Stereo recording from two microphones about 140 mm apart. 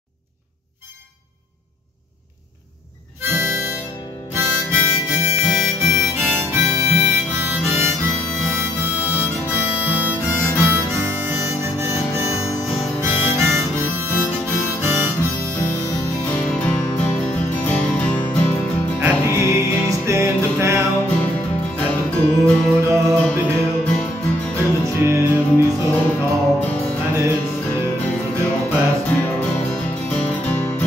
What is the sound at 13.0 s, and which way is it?
Harmonica, 20° right (ahead or behind).